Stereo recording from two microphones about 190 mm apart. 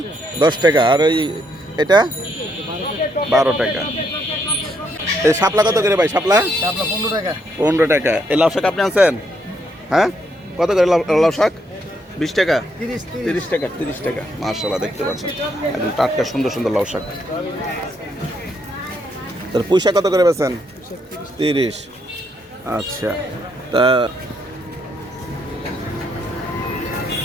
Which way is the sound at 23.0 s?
15° right (ahead or behind).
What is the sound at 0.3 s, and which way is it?
Speech, 25° right (ahead or behind).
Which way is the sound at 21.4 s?
30° right (ahead or behind).